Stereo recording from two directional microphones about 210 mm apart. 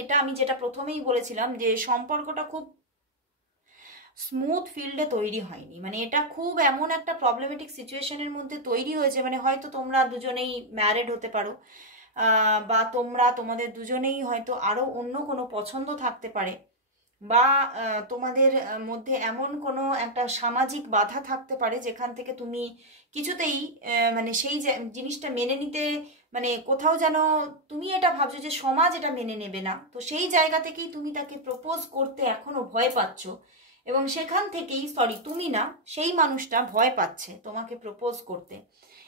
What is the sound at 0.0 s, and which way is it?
A woman's voice, 35° right (ahead or behind).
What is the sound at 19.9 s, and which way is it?
A woman's voice, 30° right (ahead or behind).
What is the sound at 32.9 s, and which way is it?
A woman's voice, 35° right (ahead or behind).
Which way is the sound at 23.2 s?
35° right (ahead or behind).